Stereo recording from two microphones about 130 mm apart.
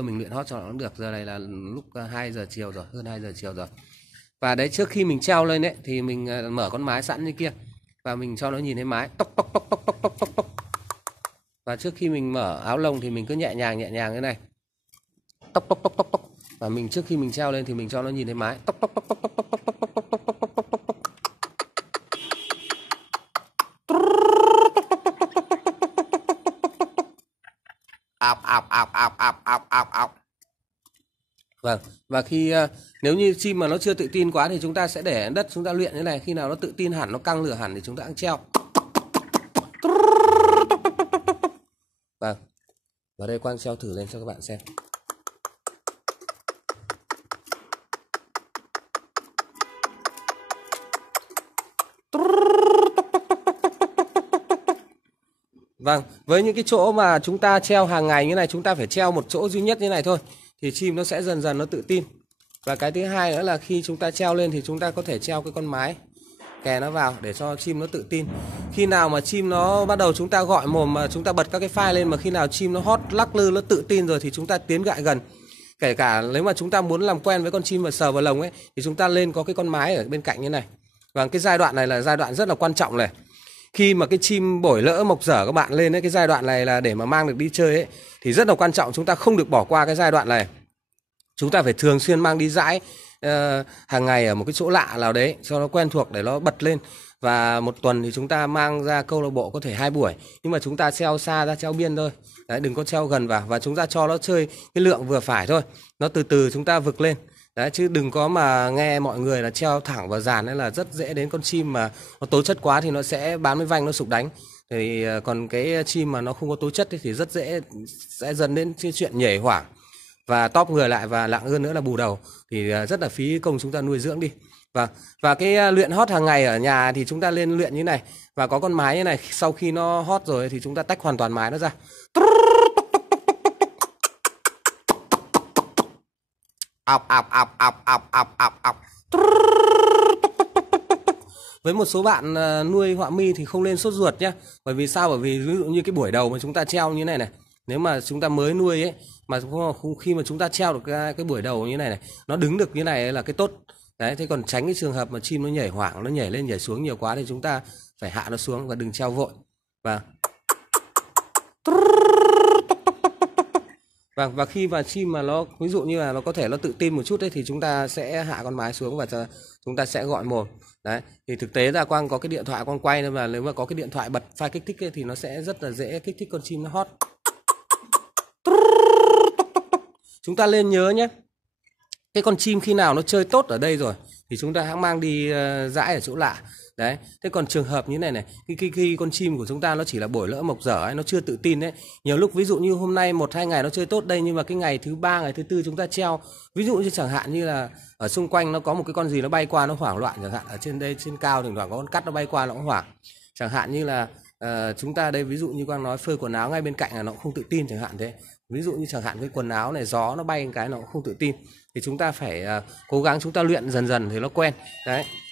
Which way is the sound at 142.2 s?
15° right (ahead or behind).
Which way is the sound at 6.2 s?
5° right (ahead or behind).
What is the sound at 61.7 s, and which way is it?
Speech, 10° left (ahead or behind).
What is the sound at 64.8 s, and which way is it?
Speech, 10° right (ahead or behind).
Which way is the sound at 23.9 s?
10° right (ahead or behind).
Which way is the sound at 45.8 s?
25° left (ahead or behind).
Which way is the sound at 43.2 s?
40° left (ahead or behind).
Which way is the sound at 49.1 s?
5° left (ahead or behind).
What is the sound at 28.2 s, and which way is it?
Quack, 20° right (ahead or behind).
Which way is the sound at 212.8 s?
5° left (ahead or behind).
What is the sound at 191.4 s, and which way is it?
Speech, 10° right (ahead or behind).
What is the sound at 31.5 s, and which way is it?
Speech, 10° left (ahead or behind).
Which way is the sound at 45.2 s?
40° left (ahead or behind).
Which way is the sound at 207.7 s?
25° right (ahead or behind).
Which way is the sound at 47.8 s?
20° left (ahead or behind).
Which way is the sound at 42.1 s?
20° left (ahead or behind).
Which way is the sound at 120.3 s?
10° right (ahead or behind).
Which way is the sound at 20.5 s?
5° left (ahead or behind).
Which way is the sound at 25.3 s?
10° right (ahead or behind).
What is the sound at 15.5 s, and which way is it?
Speech, 10° left (ahead or behind).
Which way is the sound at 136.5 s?
15° right (ahead or behind).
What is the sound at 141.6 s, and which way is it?
Speech, 30° right (ahead or behind).